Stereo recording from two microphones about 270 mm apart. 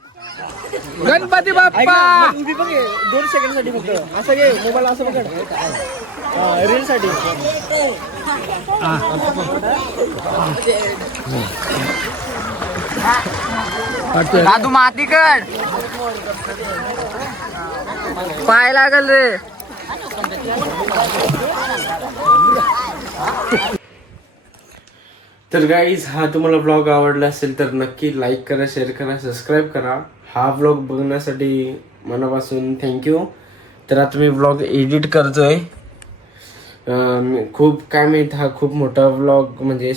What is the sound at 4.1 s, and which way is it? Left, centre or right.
Speech, right.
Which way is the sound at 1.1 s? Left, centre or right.
Centre.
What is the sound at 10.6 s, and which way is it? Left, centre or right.
Speech, right.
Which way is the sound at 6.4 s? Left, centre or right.
Right.